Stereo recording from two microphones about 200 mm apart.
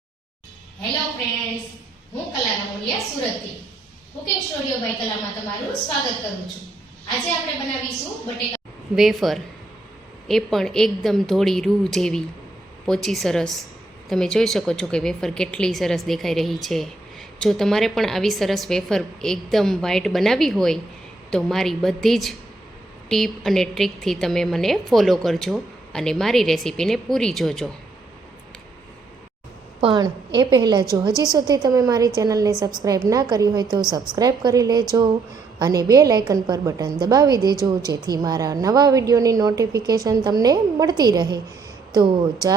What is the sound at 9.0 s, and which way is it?
A woman's voice, centre (ahead or behind).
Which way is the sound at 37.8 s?
20° right (ahead or behind).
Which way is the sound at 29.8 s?
20° right (ahead or behind).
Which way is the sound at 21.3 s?
Centre (ahead or behind).